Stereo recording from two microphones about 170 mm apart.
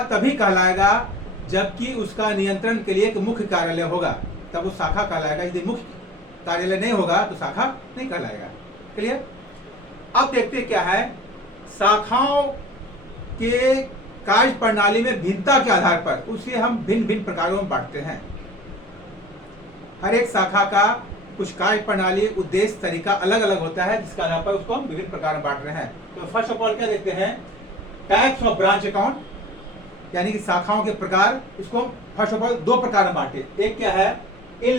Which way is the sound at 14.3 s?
15° left (ahead or behind).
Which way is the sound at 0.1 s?
20° left (ahead or behind).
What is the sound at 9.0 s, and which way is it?
Speech, 15° left (ahead or behind).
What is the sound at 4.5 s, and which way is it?
A man's voice, 20° left (ahead or behind).